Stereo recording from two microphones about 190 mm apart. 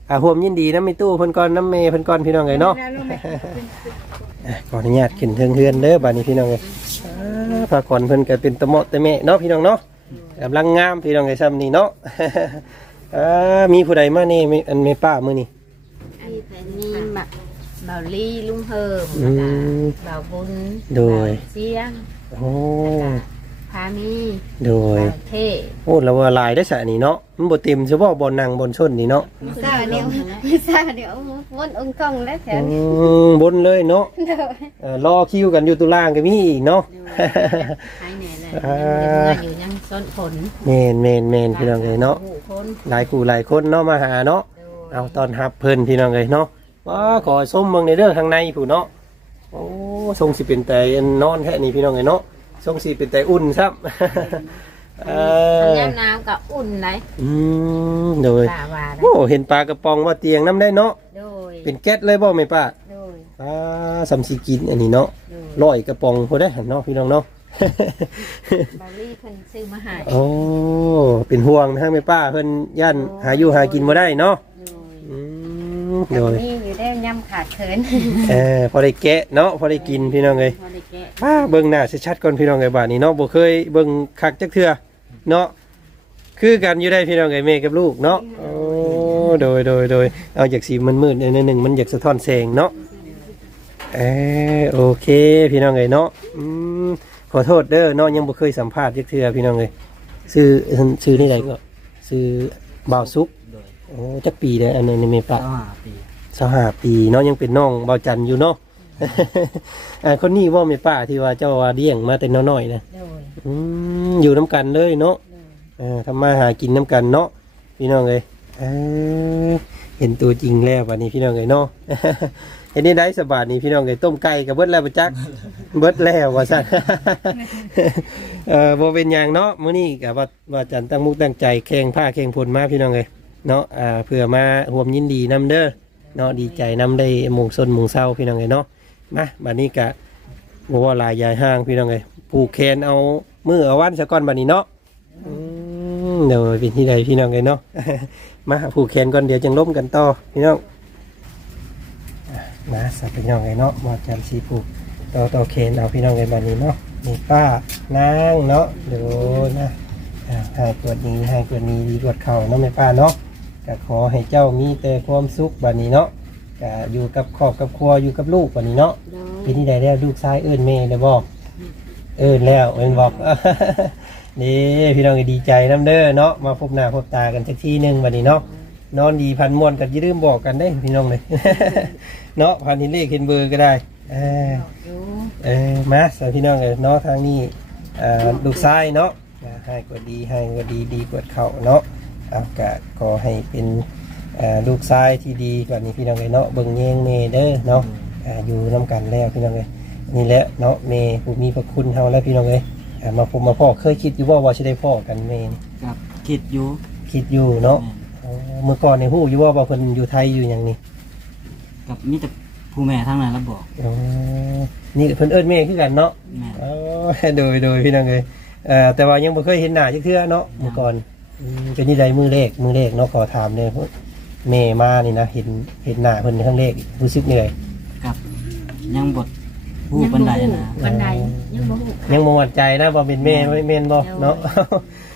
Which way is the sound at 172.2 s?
35° left (ahead or behind).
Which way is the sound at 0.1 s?
15° right (ahead or behind).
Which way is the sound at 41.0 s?
5° left (ahead or behind).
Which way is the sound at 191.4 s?
40° left (ahead or behind).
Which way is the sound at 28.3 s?
15° left (ahead or behind).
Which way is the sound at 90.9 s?
30° left (ahead or behind).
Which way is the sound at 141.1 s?
45° left (ahead or behind).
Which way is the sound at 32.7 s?
20° left (ahead or behind).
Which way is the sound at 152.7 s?
50° left (ahead or behind).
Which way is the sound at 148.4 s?
25° left (ahead or behind).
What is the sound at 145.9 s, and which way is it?
Speech, 25° left (ahead or behind).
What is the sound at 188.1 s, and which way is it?
Speech, 50° left (ahead or behind).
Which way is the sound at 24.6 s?
5° right (ahead or behind).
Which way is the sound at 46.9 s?
20° right (ahead or behind).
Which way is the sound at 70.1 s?
35° left (ahead or behind).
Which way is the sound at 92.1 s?
5° right (ahead or behind).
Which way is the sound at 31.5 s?
25° right (ahead or behind).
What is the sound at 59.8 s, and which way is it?
Speech, 10° left (ahead or behind).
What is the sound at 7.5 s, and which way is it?
Speech, 10° left (ahead or behind).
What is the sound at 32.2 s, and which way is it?
Speech, 5° right (ahead or behind).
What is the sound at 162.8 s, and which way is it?
Speech, 45° left (ahead or behind).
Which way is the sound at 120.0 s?
55° left (ahead or behind).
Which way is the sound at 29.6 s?
40° right (ahead or behind).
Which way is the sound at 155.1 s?
50° left (ahead or behind).